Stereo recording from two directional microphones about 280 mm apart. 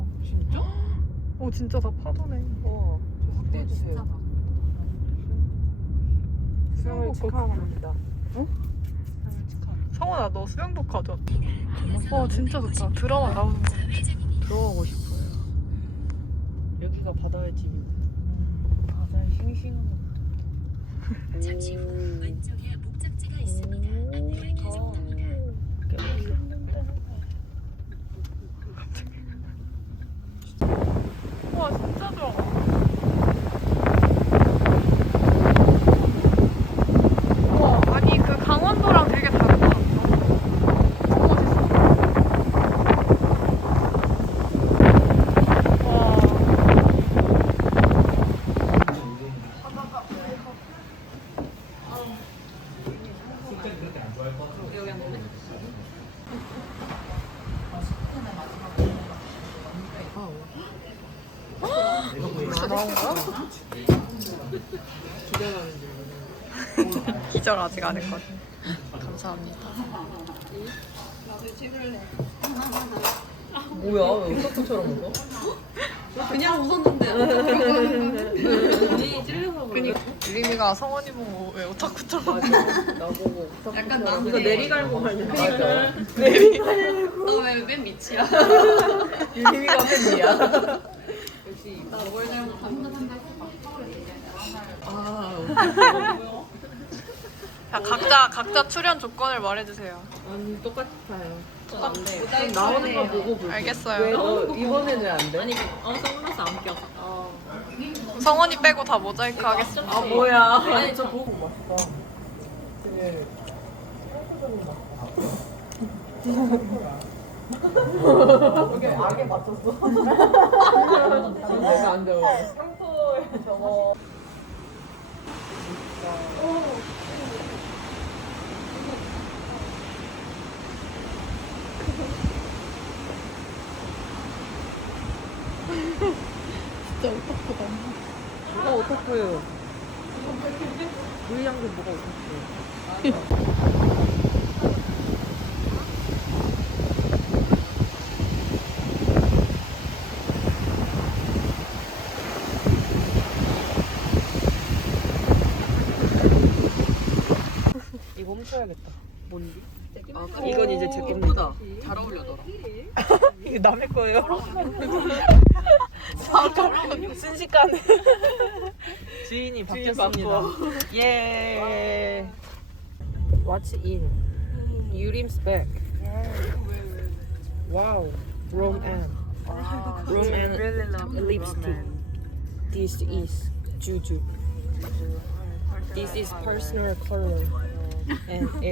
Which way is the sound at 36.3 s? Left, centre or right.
Centre.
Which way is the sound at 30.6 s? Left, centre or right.
Centre.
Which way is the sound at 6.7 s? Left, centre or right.
Centre.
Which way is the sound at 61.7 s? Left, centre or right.
Centre.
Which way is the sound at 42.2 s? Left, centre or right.
Centre.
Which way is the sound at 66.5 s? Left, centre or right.
Centre.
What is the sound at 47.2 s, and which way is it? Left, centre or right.
Wind noise, centre.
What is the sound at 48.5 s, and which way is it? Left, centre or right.
Music, centre.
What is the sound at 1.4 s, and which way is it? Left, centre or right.
Speech, centre.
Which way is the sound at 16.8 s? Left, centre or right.
Right.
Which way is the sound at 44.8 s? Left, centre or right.
Centre.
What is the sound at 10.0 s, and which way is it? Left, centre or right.
Speech, centre.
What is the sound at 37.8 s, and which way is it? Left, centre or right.
Wind noise, centre.